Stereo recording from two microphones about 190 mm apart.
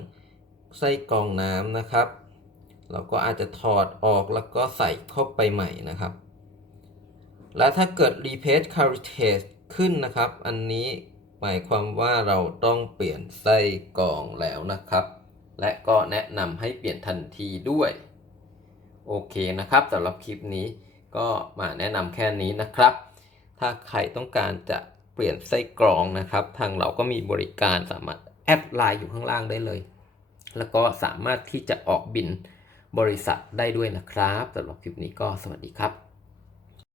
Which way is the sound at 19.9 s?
5° left (ahead or behind).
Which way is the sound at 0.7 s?
30° right (ahead or behind).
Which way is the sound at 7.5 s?
30° right (ahead or behind).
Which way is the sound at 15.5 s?
10° right (ahead or behind).